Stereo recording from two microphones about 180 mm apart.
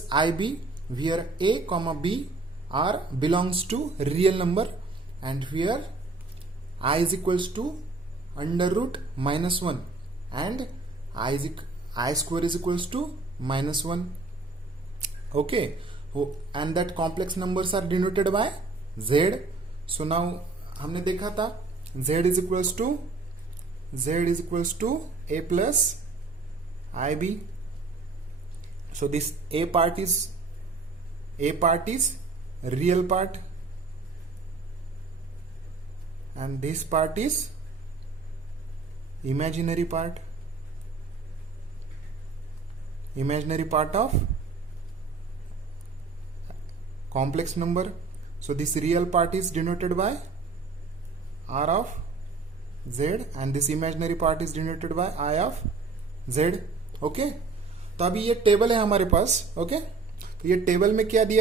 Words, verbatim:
I B, where A comma B are belongs to real number, and where I is equals to under root minus one and I is I square is equals to minus one. Okay, and that complex numbers are denoted by Z. So now हमने देखा था Z is equals to Z is equals to A plus I B. So this A part is A part is real part, and this part is imaginary part, imaginary part of complex number. So this real part is denoted by R of Z, and this imaginary part is denoted by I of Z. Okay, तो अभी ये table है हमारे पास. Okay, तो ये table में क्या दिया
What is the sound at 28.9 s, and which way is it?
Speech, 40° right (ahead or behind).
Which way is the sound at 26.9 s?
45° right (ahead or behind).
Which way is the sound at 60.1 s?
55° right (ahead or behind).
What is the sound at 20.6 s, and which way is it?
Speech, 25° right (ahead or behind).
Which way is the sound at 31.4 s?
40° right (ahead or behind).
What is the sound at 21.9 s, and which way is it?
Speech, 35° right (ahead or behind).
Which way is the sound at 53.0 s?
40° right (ahead or behind).